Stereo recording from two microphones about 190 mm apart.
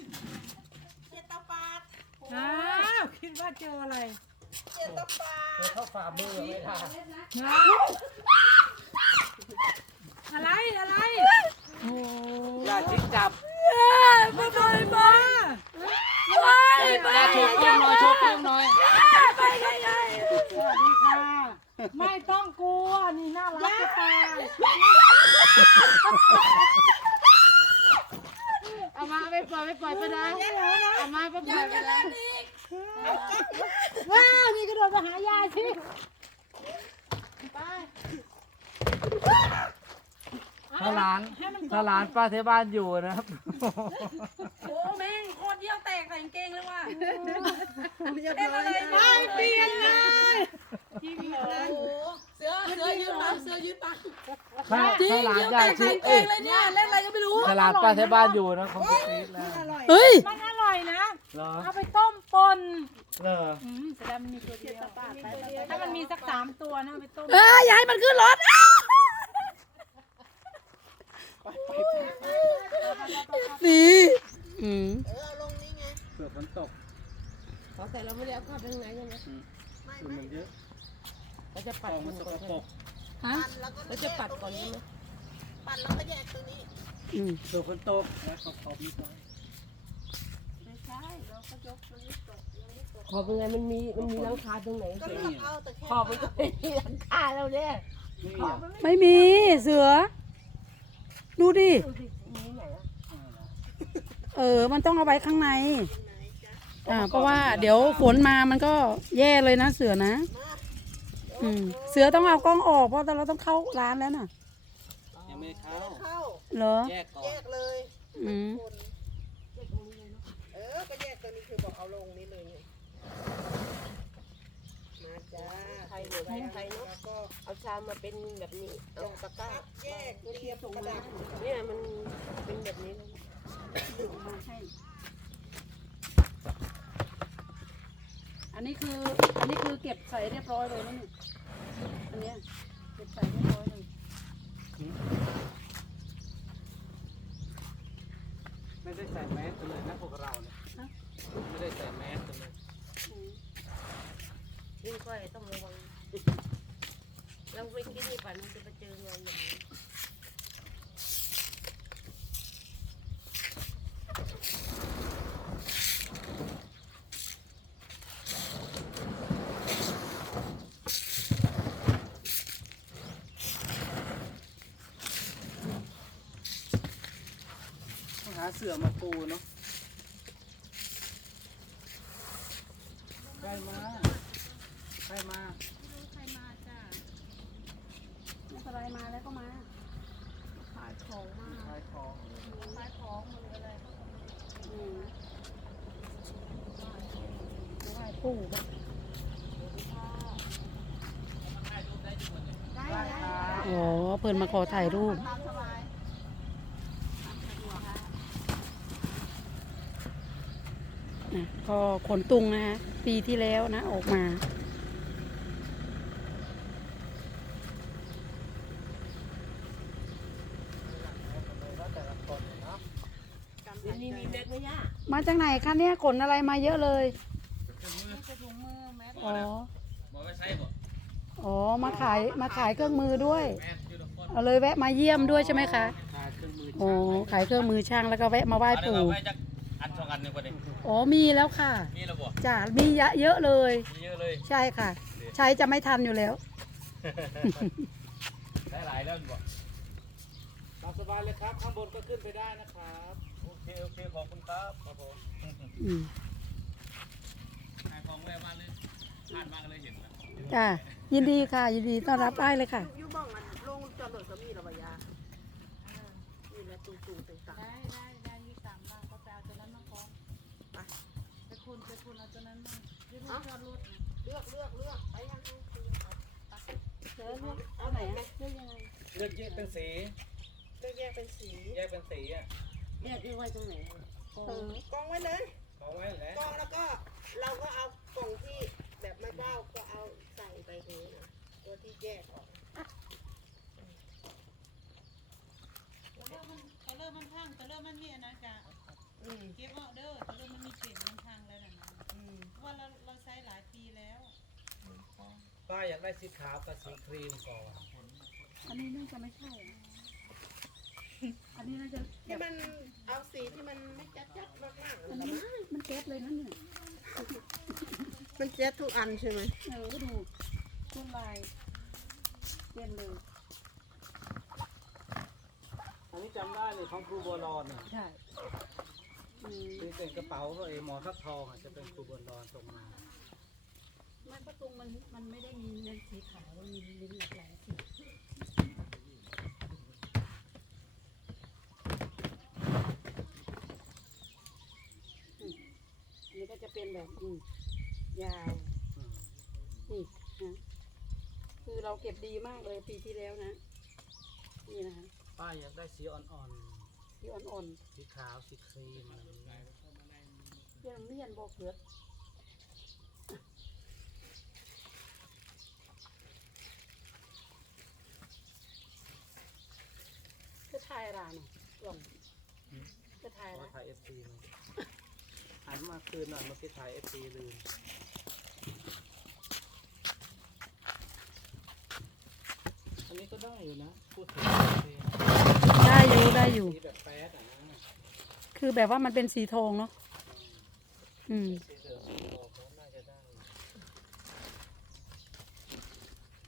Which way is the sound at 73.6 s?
25° left (ahead or behind).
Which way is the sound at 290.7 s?
40° right (ahead or behind).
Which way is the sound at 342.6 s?
20° right (ahead or behind).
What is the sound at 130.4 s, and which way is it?
Speech, 35° right (ahead or behind).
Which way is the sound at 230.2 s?
60° left (ahead or behind).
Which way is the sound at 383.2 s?
30° right (ahead or behind).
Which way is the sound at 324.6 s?
15° right (ahead or behind).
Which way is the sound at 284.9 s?
40° right (ahead or behind).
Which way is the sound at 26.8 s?
35° left (ahead or behind).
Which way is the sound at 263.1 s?
5° right (ahead or behind).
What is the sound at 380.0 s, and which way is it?
Dog, 20° left (ahead or behind).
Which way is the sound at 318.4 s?
60° right (ahead or behind).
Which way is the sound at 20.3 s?
35° left (ahead or behind).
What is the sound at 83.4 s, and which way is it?
Speech, 25° left (ahead or behind).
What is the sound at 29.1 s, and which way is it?
A woman's voice, 5° right (ahead or behind).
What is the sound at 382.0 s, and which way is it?
Dog, centre (ahead or behind).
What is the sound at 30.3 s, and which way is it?
A child's voice, 35° left (ahead or behind).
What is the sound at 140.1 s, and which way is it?
Speech, 5° right (ahead or behind).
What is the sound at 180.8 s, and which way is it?
Crushing, 50° left (ahead or behind).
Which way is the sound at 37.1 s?
25° left (ahead or behind).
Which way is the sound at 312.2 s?
40° right (ahead or behind).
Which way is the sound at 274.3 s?
25° right (ahead or behind).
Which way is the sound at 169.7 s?
20° left (ahead or behind).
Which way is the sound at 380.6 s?
15° left (ahead or behind).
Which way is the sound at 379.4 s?
35° left (ahead or behind).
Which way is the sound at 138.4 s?
5° right (ahead or behind).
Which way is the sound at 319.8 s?
15° right (ahead or behind).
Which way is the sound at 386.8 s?
40° right (ahead or behind).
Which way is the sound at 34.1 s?
20° left (ahead or behind).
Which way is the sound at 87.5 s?
60° right (ahead or behind).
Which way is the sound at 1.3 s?
25° right (ahead or behind).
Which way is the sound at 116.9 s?
30° right (ahead or behind).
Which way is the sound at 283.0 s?
70° right (ahead or behind).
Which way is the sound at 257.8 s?
65° left (ahead or behind).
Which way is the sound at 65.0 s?
35° right (ahead or behind).